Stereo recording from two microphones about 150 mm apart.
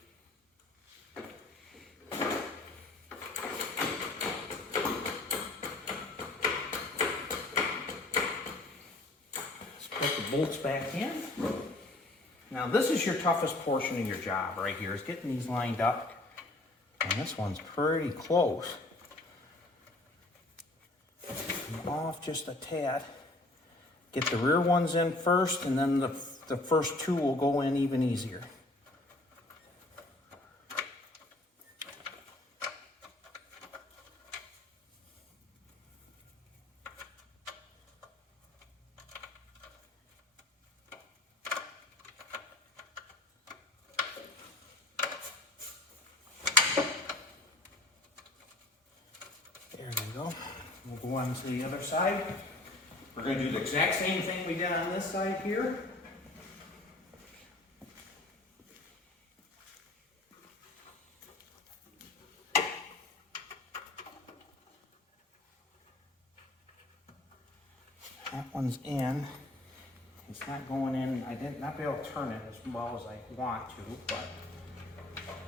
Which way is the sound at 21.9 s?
30° left (ahead or behind).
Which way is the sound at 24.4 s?
25° left (ahead or behind).